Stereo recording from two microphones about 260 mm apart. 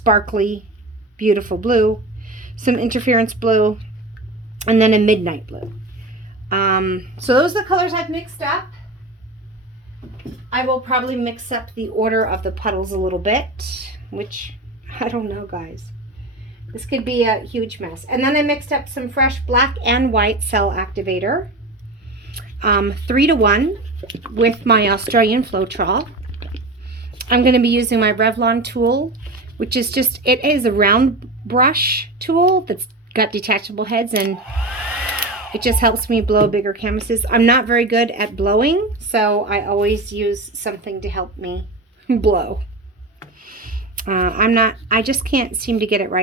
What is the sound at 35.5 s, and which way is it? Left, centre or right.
A woman's voice, right.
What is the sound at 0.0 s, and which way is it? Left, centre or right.
A woman's voice, right.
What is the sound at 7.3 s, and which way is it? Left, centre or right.
Speech, centre.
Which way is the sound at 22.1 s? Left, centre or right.
Right.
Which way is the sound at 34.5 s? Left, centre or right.
Centre.